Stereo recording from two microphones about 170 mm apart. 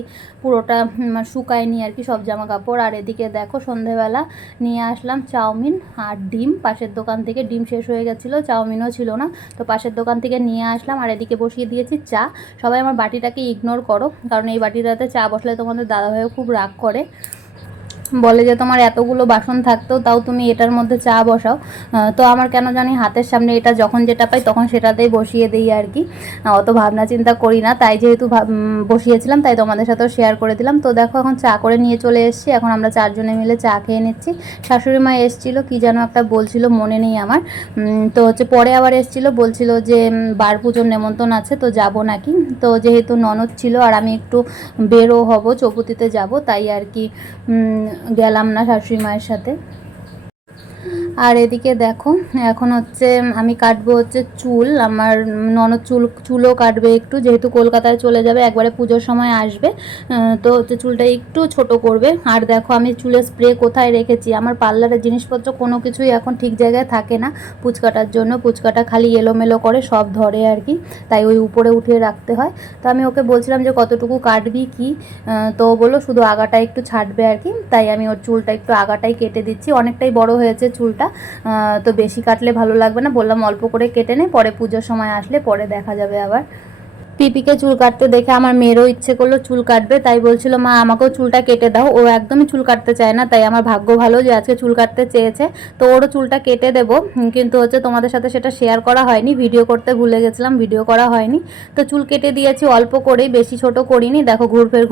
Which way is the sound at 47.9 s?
20° right (ahead or behind).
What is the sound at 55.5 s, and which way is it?
A woman's voice, 25° right (ahead or behind).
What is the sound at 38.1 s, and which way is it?
A woman's voice, 25° right (ahead or behind).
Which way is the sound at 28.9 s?
20° right (ahead or behind).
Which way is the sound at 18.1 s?
20° right (ahead or behind).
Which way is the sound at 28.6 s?
10° right (ahead or behind).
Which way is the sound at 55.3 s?
10° right (ahead or behind).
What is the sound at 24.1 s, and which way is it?
A woman's voice, 30° right (ahead or behind).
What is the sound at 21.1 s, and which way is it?
A woman's voice, 25° right (ahead or behind).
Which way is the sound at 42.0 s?
25° right (ahead or behind).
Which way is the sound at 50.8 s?
25° right (ahead or behind).